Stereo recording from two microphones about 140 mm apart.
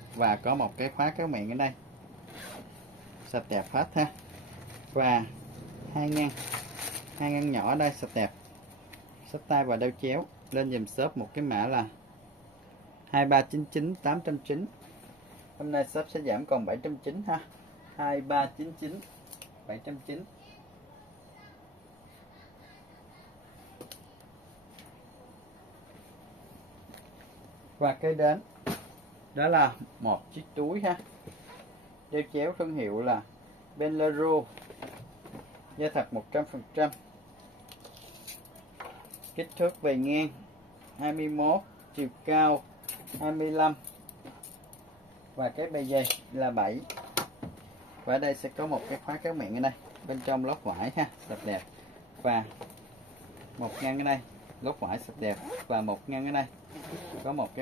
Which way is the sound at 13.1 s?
85° right.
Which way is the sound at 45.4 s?
35° right (ahead or behind).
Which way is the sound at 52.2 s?
50° right (ahead or behind).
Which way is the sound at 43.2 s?
50° right (ahead or behind).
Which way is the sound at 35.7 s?
40° right (ahead or behind).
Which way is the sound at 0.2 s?
90° right.